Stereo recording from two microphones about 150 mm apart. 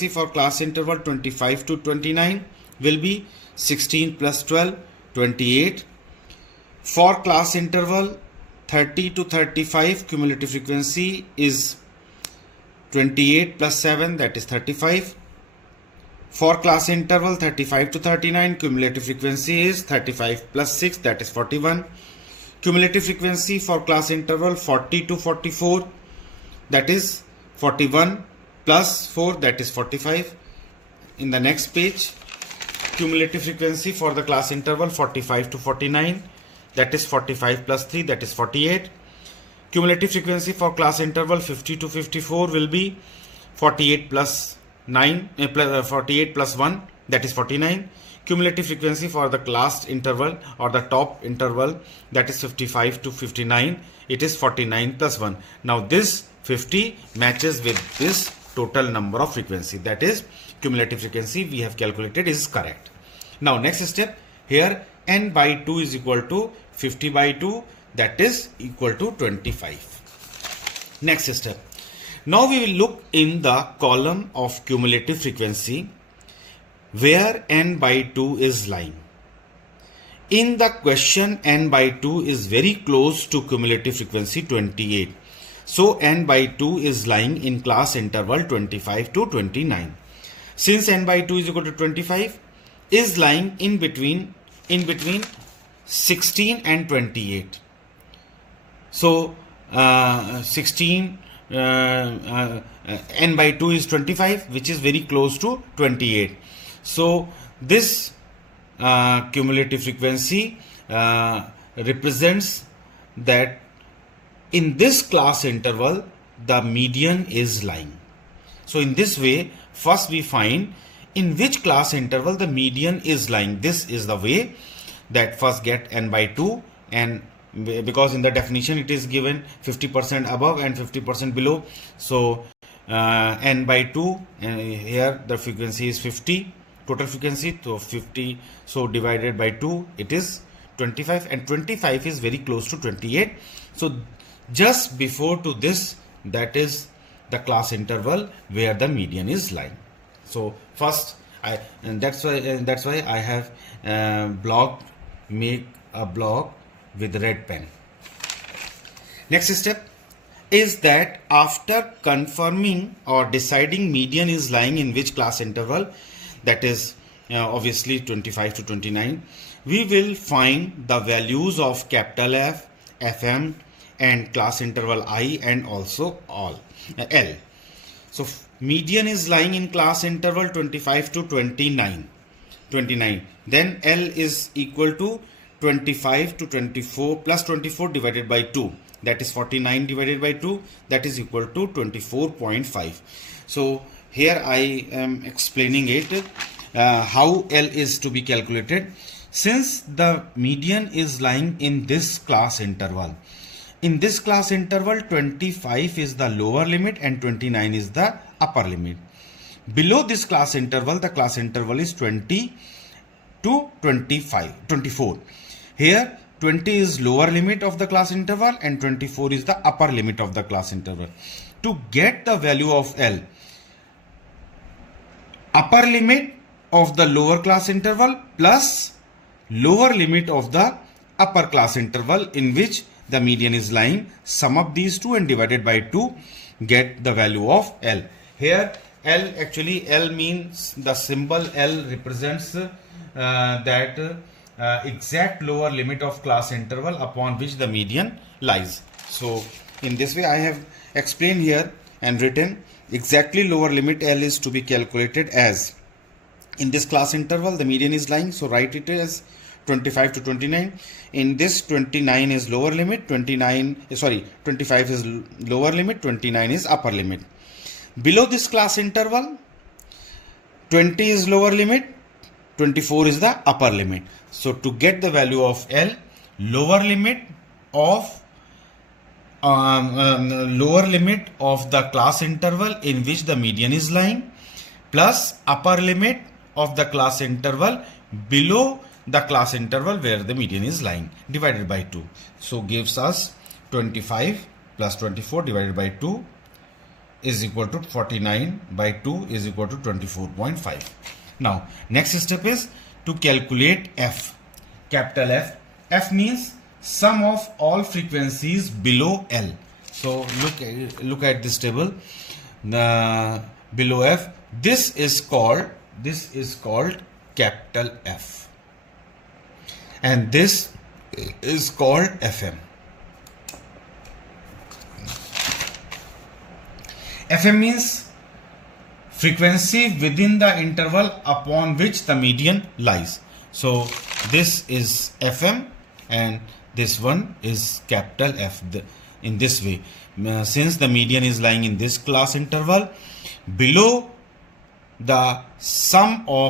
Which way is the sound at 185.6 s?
65° left (ahead or behind).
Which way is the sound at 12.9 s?
55° left (ahead or behind).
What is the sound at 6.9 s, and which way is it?
Speech, 60° left (ahead or behind).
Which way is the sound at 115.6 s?
80° left.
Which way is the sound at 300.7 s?
50° left (ahead or behind).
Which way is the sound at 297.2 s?
55° left (ahead or behind).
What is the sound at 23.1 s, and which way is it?
Speech, 65° left (ahead or behind).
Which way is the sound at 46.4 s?
45° left (ahead or behind).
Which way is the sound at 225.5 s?
90° left.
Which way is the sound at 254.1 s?
70° left (ahead or behind).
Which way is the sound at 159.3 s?
90° left.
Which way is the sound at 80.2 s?
65° left (ahead or behind).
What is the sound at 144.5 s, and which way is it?
A man's voice, 80° left.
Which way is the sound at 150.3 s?
65° left (ahead or behind).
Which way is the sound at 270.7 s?
65° left (ahead or behind).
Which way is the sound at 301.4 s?
65° left (ahead or behind).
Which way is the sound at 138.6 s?
60° left (ahead or behind).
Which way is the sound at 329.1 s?
80° left.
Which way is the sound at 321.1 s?
90° left.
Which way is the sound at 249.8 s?
65° left (ahead or behind).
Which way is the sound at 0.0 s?
60° left (ahead or behind).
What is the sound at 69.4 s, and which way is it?
Speech, 65° left (ahead or behind).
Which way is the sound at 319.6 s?
90° left.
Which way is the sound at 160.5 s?
70° left (ahead or behind).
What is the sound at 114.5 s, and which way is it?
Speech, 85° left.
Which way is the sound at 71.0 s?
65° left (ahead or behind).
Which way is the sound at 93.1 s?
60° left (ahead or behind).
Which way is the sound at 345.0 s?
60° left (ahead or behind).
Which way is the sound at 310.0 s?
55° left (ahead or behind).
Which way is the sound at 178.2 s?
75° left (ahead or behind).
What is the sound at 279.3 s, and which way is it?
A man's voice, 55° left (ahead or behind).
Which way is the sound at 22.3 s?
65° left (ahead or behind).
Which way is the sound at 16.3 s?
60° left (ahead or behind).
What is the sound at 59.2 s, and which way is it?
Speech, 50° left (ahead or behind).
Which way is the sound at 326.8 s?
85° left.